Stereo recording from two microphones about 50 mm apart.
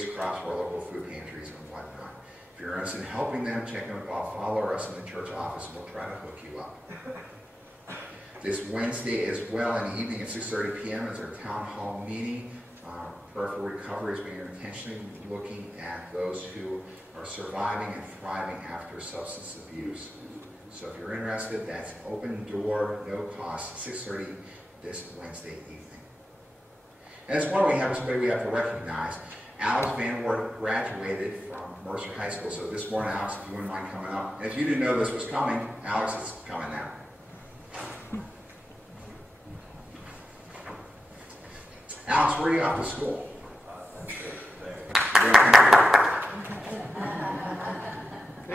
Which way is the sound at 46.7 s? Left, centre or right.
Right.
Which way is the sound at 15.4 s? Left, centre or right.
Right.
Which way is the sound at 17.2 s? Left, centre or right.
Right.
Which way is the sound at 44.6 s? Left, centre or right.
Centre.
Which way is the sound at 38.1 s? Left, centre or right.
Left.